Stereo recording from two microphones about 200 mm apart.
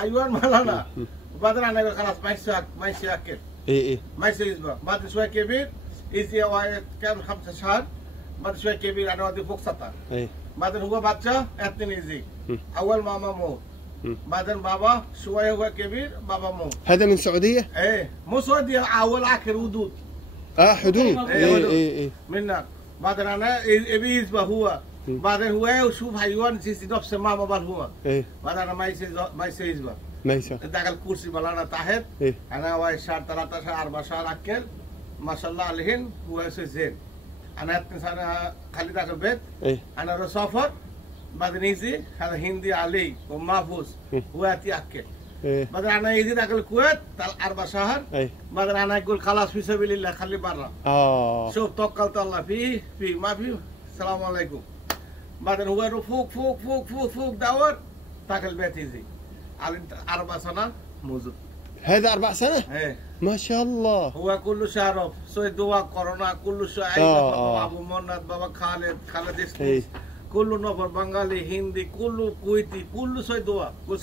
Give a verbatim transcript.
Ayuan malah na. Badran na kalas mais sak mais sakit. إيه إيه. mais يسبق. بعد شوي كبير إذا واحد كان خمسة شهر. بعد شوي كبير أنا ودي فوق سطر. إيه. بعد هو بچة اثنين يزي. أول ماما موت. بعدين بابا شوية هو كبير بابا موت. هذا من السعودية؟ إيه مو سعودية أول آخر حدود. آه حدود. إيه إيه إيه. منا بعدين أنا أبي يسبق هو. بعدين هو يشوف حيوان سيسي نفس ما ما هو. إيه. بعدين أنا ما يسي ما يسي يسبق. ما يسي. داخل كرسي بلانا تحت. إيه. أنا واحد شهر ثلاثة شهر أربعة شهر أكل. ما شاء الله عليهن هو زين. أنا أتنسى خالد داخل البيت. إيه. أنا رسافر. بعدين يجي هذا هندي علي ومافوس هو يأكل. بعدين أنا يجي داخل الكويت أربع شهر. بعدين أنا يقول خلاص في سبيل الله خلي برا. آه. شوف توكلت الله فيه فيه ما فيه السلام عليكم. بعدين هو يروح فوق فوق فوق فوق فوق دور داخل البيت يجي. على أربع سنة موجود. هذا أربع سنة؟ إيه. ما شاء الله. هو كل شهر سوي دواء كورونا كل شهر. بابا أبو مناد بابا خالد خالد إسماعيل. كله نفر بنغالي هندي كله كويتي كله سوي دواء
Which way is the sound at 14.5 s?
10° left (ahead or behind).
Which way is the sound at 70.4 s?
10° left (ahead or behind).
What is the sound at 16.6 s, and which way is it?
Speech, 40° left (ahead or behind).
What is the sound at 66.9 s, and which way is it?
Speech, 40° left (ahead or behind).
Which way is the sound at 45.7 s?
10° left (ahead or behind).